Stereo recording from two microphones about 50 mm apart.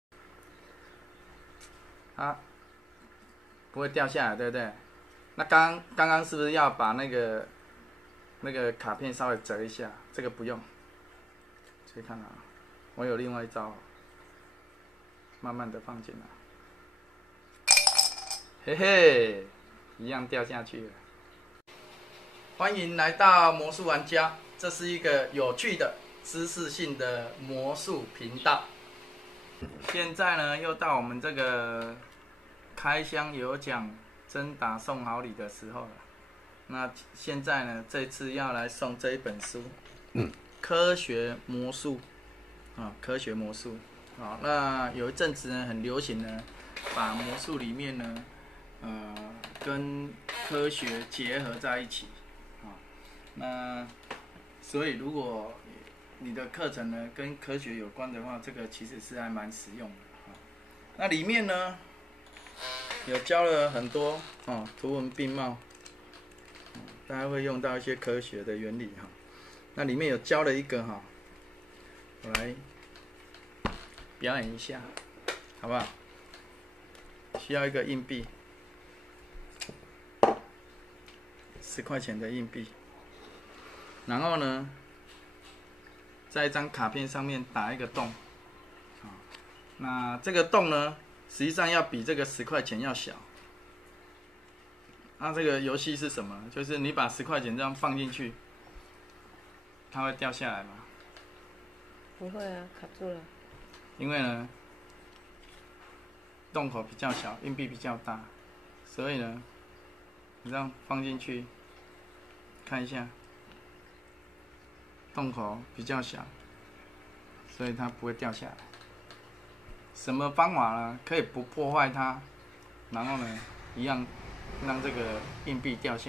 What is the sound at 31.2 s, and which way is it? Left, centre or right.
Speech, centre.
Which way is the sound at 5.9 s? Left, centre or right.
Centre.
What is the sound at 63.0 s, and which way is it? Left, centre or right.
Speech, centre.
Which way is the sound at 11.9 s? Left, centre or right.
Centre.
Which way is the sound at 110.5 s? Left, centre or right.
Centre.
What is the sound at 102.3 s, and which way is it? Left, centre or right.
Speech, centre.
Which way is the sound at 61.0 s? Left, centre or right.
Centre.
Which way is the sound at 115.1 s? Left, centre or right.
Centre.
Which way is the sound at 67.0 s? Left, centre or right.
Centre.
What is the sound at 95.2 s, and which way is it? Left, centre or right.
Speech, centre.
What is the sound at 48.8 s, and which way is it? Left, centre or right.
Speech, centre.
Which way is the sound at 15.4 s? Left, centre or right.
Centre.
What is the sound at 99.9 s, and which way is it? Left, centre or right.
Speech, centre.